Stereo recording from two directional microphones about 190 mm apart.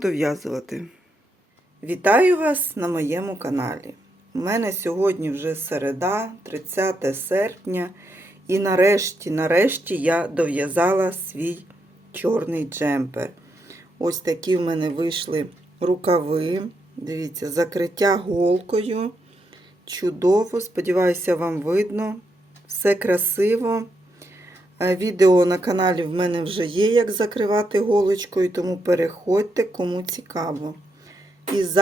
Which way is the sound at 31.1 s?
20° right (ahead or behind).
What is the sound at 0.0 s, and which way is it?
Speech, centre (ahead or behind).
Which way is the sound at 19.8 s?
20° right (ahead or behind).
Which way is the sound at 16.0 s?
30° right (ahead or behind).